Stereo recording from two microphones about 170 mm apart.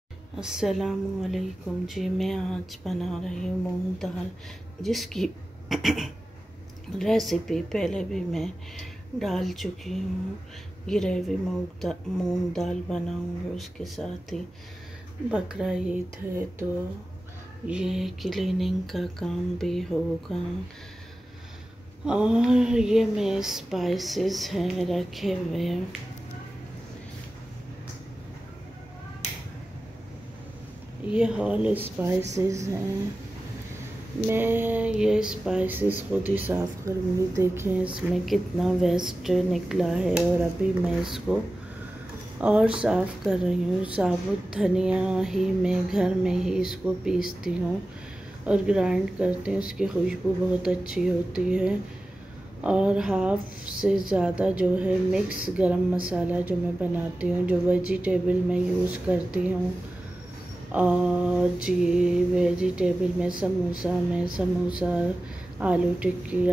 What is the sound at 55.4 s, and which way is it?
Speech, 10° right (ahead or behind).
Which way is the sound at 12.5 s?
Centre (ahead or behind).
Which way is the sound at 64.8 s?
10° right (ahead or behind).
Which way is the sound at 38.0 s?
Centre (ahead or behind).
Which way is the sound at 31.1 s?
5° right (ahead or behind).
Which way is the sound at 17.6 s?
5° right (ahead or behind).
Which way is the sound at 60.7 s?
5° right (ahead or behind).